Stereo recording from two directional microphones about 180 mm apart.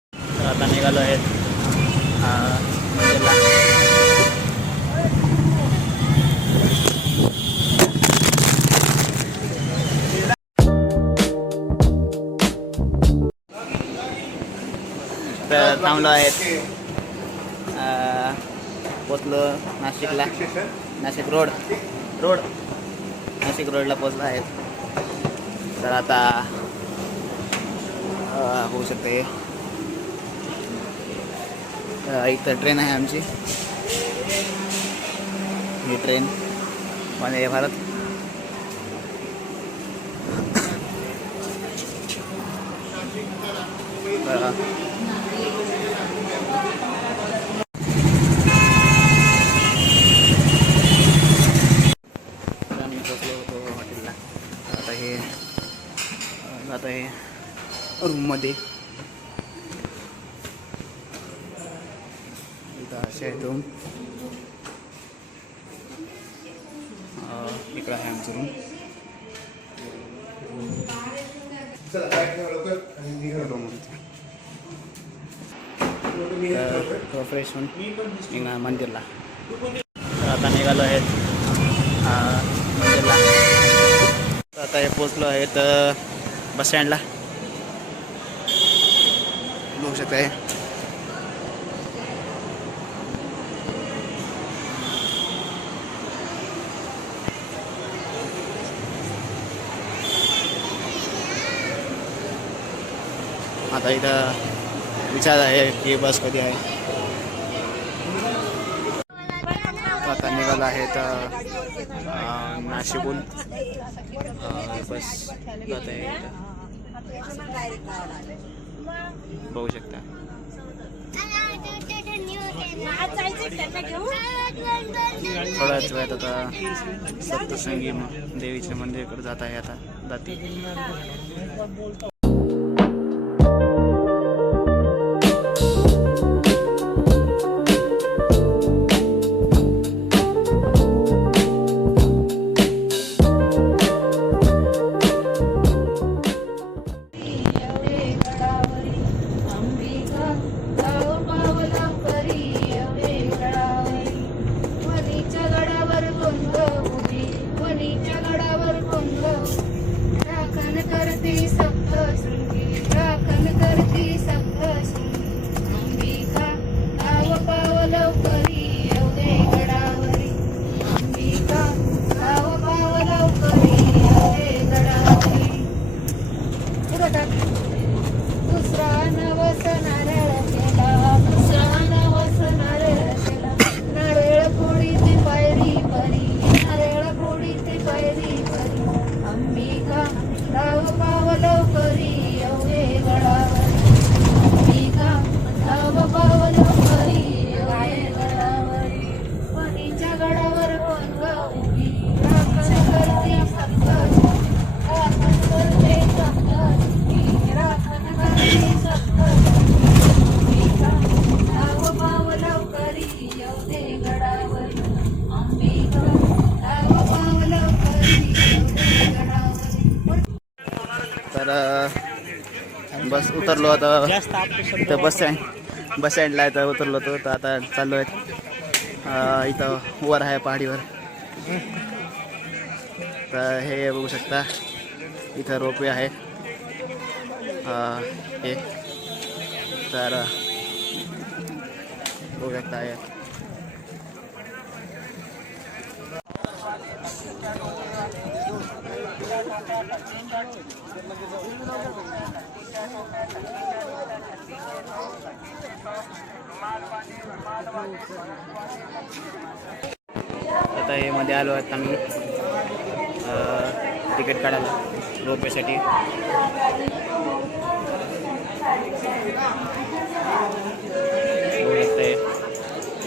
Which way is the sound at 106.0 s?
40° left (ahead or behind).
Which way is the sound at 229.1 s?
10° left (ahead or behind).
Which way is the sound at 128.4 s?
Centre (ahead or behind).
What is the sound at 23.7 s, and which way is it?
Speech, 5° right (ahead or behind).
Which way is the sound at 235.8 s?
5° left (ahead or behind).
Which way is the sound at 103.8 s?
30° left (ahead or behind).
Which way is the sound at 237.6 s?
Centre (ahead or behind).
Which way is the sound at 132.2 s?
Centre (ahead or behind).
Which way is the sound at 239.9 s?
Centre (ahead or behind).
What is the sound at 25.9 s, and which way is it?
Speech, 25° left (ahead or behind).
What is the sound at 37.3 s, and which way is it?
Speech, 10° left (ahead or behind).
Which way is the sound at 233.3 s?
Centre (ahead or behind).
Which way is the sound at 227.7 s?
5° left (ahead or behind).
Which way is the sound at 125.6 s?
5° right (ahead or behind).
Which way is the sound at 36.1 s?
35° left (ahead or behind).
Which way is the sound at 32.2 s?
30° left (ahead or behind).